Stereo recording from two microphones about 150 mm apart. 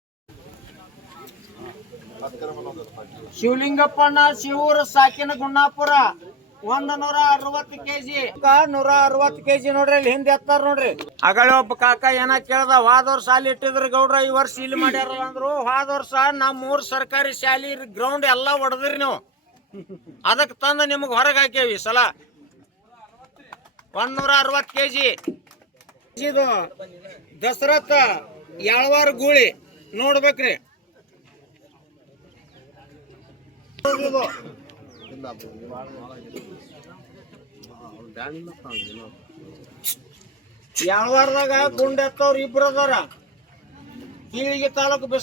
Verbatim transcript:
ಶಿವಲಿಂಗಪ್ಪಣ್ಣ ಶಿವೂರು ಸಾಕಿನ ಗುಣ್ಣಾಪುರ ಒಂದ್ ನೂರ ಅರವತ್ತು ಕೆಜಿ ನೂರ ಅರವತ್ತು ಕೆಜಿ ನೋಡ್ರಿ ಇಲ್ಲಿ ಹಿಂದೆ ಎತ್ತಾರ ನೋಡ್ರಿ. ಅಗಳೆ ಒಬ್ಬ ಕಾಕ ಏನ ಕೇಳ್ದ, ಹೋದ ವರ್ಷ ಅಲ್ಲಿ ಇಟ್ಟಿದ್ರು ಗೌಡ್ರ ಈ ವರ್ಷ ಇಲ್ಲಿ ಮಾಡ್ಯಾರ ಅಂದ್ರು. ಹೋದ ವರ್ಷ ನಮ್ ಊರ್ ಸರ್ಕಾರಿ ಶಾಲಿ ಗ್ರೌಂಡ್ ಎಲ್ಲಾ ಹೊಡೆದ್ರಿ ನೀವು, ಅದಕ್ಕೆ ತಂದು ನಿಮಗ್ ಹೊರಗೆ ಹಾಕೇವಿ ಸಲ. ಒಂದ್ ನೂರ ಅರವತ್ತು ಕೆಜಿ ಇದು ದಸರತ್ ಯಾಳವಾರ ಗೂಳಿ ನೋಡ್ಬೇಕ್ರಿ. ಯಾಳವಾರದಾಗ ಗುಂಡ್ ಎತ್ತವ್ರ ಇಬ್ರು ಅದಾರ. ಬೀಳಿಗೆ ತಾಲೂಕು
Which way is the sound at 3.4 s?
55° left (ahead or behind).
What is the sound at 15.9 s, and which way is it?
Speech, 30° left (ahead or behind).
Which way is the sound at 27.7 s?
90° left.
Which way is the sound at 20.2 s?
50° left (ahead or behind).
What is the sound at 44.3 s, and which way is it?
A man's voice, 50° left (ahead or behind).